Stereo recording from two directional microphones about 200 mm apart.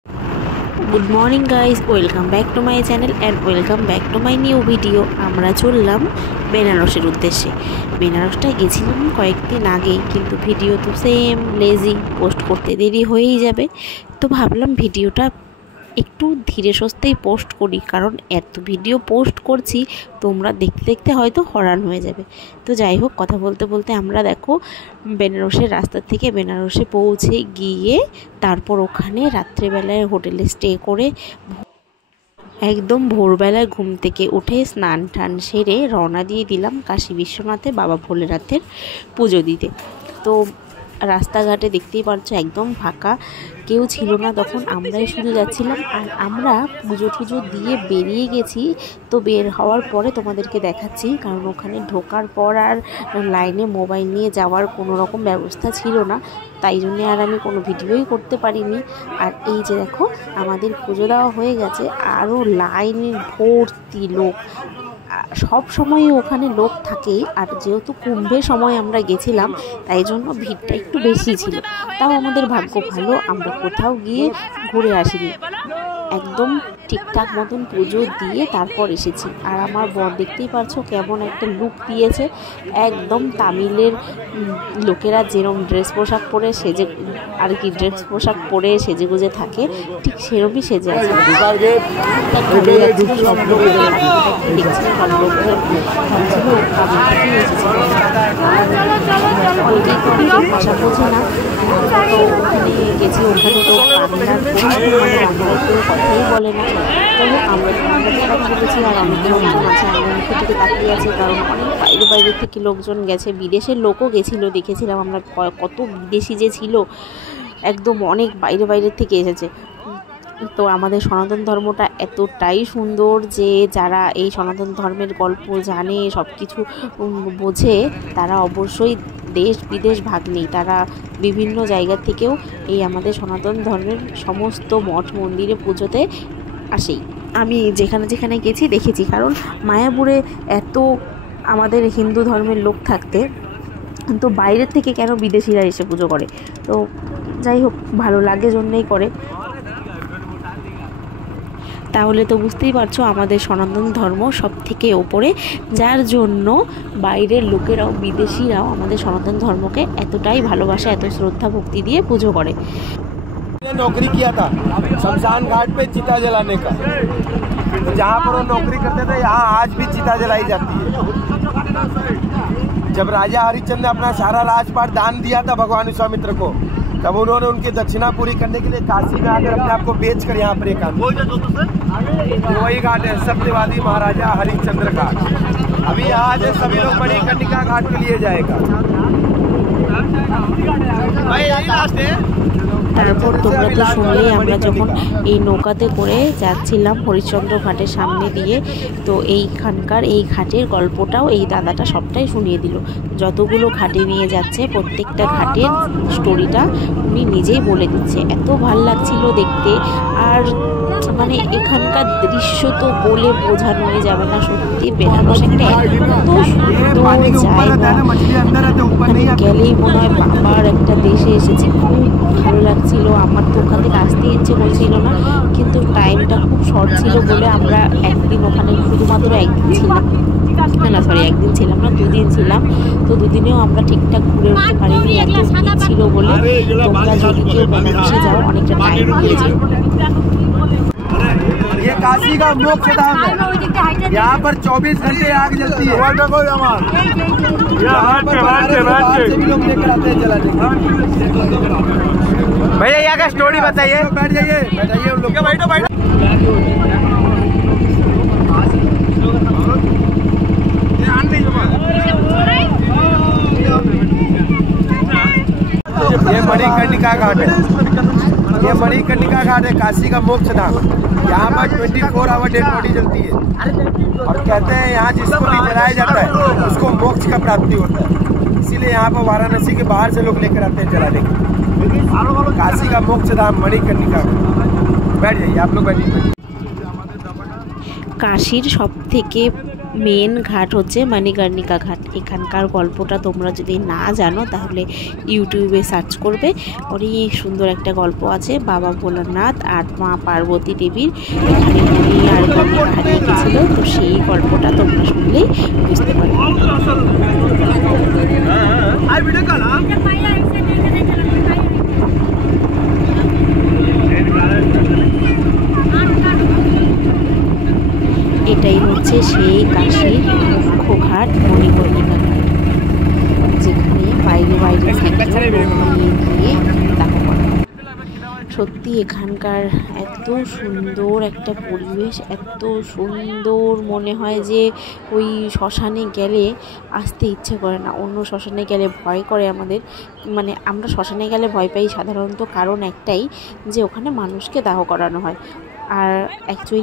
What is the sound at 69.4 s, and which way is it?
Speech, 45° left (ahead or behind).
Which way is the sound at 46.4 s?
40° left (ahead or behind).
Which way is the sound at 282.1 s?
10° right (ahead or behind).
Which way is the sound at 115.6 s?
40° left (ahead or behind).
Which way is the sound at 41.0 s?
45° left (ahead or behind).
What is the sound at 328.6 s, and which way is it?
Speech, 45° left (ahead or behind).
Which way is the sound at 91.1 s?
20° left (ahead or behind).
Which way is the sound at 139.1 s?
50° left (ahead or behind).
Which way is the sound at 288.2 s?
55° left (ahead or behind).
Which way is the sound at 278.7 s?
10° right (ahead or behind).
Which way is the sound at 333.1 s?
25° right (ahead or behind).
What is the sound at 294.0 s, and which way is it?
Speech, 50° left (ahead or behind).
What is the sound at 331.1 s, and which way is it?
Speech, 45° left (ahead or behind).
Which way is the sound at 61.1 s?
40° left (ahead or behind).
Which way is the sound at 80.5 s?
35° left (ahead or behind).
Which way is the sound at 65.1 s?
40° left (ahead or behind).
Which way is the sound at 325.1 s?
45° right (ahead or behind).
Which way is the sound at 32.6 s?
50° left (ahead or behind).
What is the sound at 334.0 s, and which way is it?
Speech, 45° left (ahead or behind).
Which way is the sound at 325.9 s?
45° left (ahead or behind).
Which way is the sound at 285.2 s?
10° right (ahead or behind).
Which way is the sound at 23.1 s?
50° left (ahead or behind).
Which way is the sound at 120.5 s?
35° left (ahead or behind).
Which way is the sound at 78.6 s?
35° left (ahead or behind).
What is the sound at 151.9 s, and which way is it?
Speech, 55° left (ahead or behind).